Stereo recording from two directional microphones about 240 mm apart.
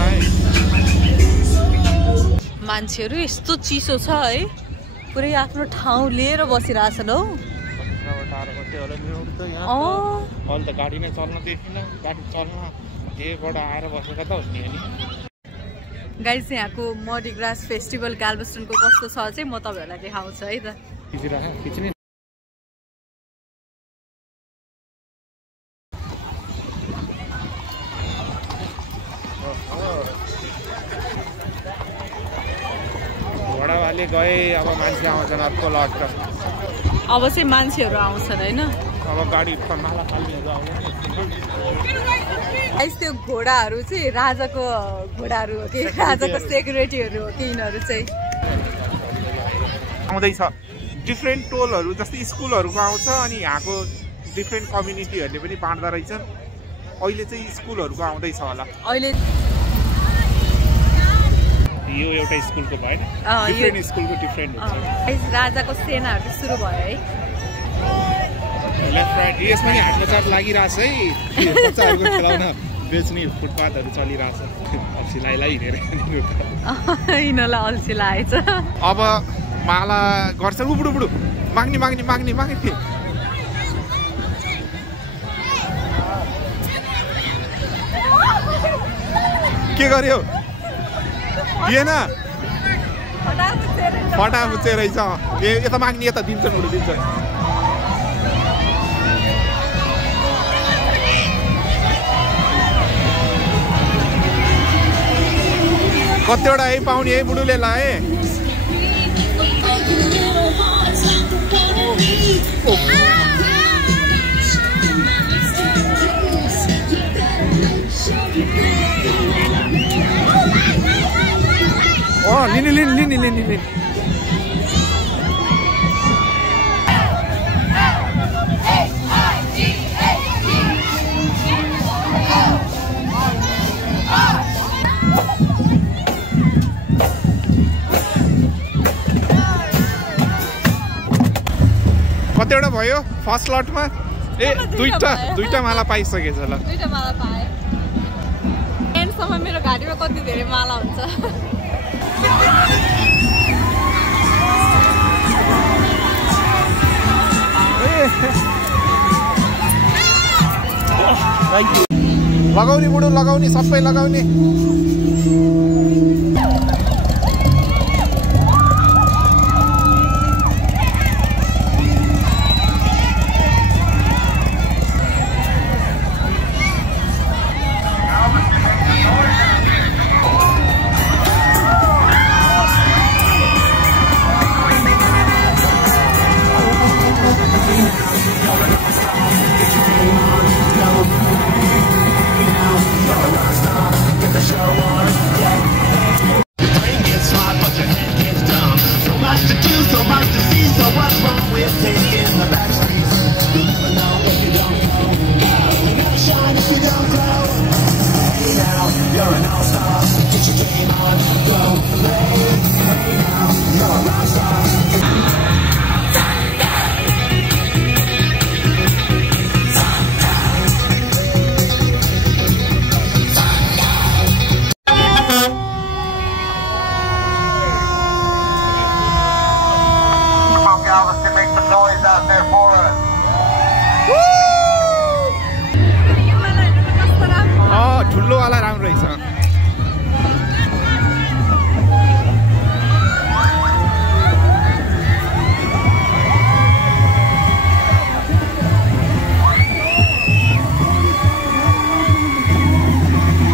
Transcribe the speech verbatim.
मान्छेहरू यस्तो चिसो छ है, पुरै आफ्नो ठाउँ लिएर बसिरहेछन् हौ। अहिले त गाडी नै चल्न देखिन, गाडी चल्न जेबाट आएर बसेका त हुने नि। गाइस यहाँको मर्डी ग्रास फेस्टिभल ग्याल्भेस्टनको कस्तो छ चाहिँ म तपाईहरुलाई देखाउँछु है त। घोडावाली गए अब मान्छे आउँछन् अर्को लट, अब चाहिँ मान्छेहरू आउँछन् हैन, अब गाडी खन्नाला खाल्ने आउँछ। गाइस त्यो घोडाहरू चाहिँ राजाको घोडाहरू हो कि राजाको सेक्युरिटीहरू हो कि यिनीहरू चाहिँ आउँदैछ। डिफ्रेन्ट टोलहरू जस्तै स्कुलहरूको आउँछ अनि यहाँको डिफ्रेन्ट कम्युनिटीहरूले पनि बाँड्दा रहेछन्। अहिले चाहिँ स्कुलहरूको आउँदैछ होला। अहिले यो एउटा स्कुलको भएन, डिफ्रेन्ट स्कुलको डिफ्रेन्ट हुन्छ। राजाको सेनाहरू सुरु भयो है। लेफ्ट राइट यसमा नि हातको चाट लागिरहेछ है, बच्चाहरूको खेलाउन बेच्ने फुटपाथहरू चलिरहेछ। अल्छी लाइलाई हिँडेर यिनीहरूलाई अल्छी लागेछ। अब माला गर्छ उबुडु बुडु माग्ने माग्ने माग्ने माग्ने के गर्यो दिएन, फटाफुच्चे रहेछ। यता माग्ने यता दिन्छन् बुडु दिन्छन्। कतिवटा है पाउने है बुढुले लाए। ओ लिनी लिनी लिनी लिनी लिनी कतिवटा भयो फर्स्ट लटमा? ए दुईटा दुईटा माला पाइसकेछ ल। दुईटा माला पाए। एन्डसम्म मेरो घाँटीमा कति धेरै माला हुन्छ। लगाउने बुढो लगाउने सबै लगाउने। ठुलो वाला राम्रो रहेछ।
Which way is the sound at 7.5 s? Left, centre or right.
Left.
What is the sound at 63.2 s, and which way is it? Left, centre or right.
Speech, centre.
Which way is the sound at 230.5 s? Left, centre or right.
Right.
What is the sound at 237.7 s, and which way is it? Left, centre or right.
Music, centre.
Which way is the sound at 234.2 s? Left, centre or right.
Centre.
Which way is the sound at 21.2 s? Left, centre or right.
Left.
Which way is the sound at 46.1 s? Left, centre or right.
Centre.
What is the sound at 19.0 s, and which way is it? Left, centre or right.
Speech, centre.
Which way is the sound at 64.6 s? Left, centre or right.
Centre.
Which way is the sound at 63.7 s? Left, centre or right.
Left.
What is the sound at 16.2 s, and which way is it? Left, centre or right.
A woman's voice, centre.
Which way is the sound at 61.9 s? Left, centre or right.
Left.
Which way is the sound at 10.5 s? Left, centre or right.
Left.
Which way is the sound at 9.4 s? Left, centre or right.
Centre.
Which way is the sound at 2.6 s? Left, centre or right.
Centre.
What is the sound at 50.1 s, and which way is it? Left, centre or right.
A man's voice, centre.